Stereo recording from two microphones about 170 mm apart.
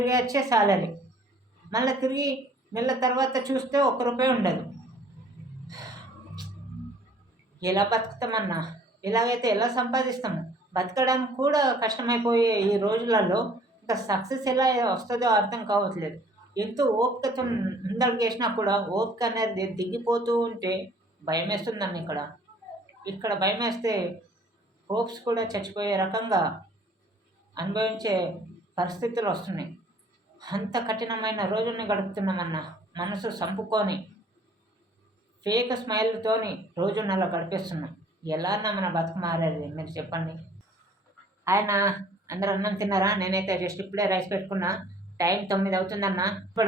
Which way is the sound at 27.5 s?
25° right (ahead or behind).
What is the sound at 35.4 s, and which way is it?
Speech, 20° right (ahead or behind).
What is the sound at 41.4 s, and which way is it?
Speech, 15° right (ahead or behind).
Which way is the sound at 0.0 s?
20° right (ahead or behind).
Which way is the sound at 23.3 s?
20° right (ahead or behind).